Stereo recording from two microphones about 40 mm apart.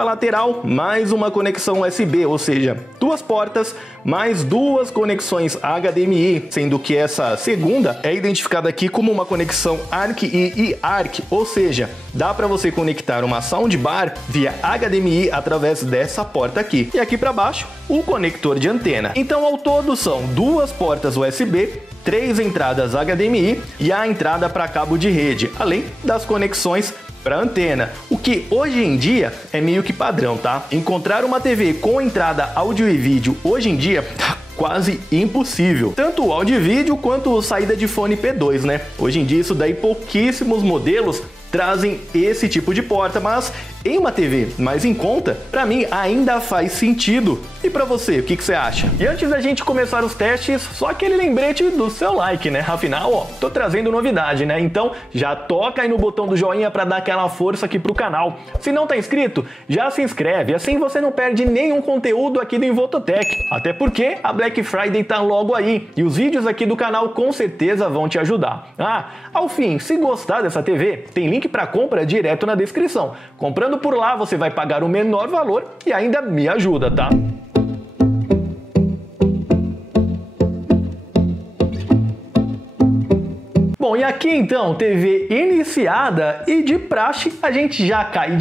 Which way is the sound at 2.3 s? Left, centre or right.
Centre.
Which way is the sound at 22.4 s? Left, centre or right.
Centre.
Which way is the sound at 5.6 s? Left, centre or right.
Centre.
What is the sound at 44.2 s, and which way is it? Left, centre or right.
Speech, centre.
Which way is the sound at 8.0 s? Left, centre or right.
Centre.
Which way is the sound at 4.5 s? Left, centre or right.
Centre.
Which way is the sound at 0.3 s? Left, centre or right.
Centre.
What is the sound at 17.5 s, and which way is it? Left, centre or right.
Speech, centre.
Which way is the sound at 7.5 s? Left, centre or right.
Centre.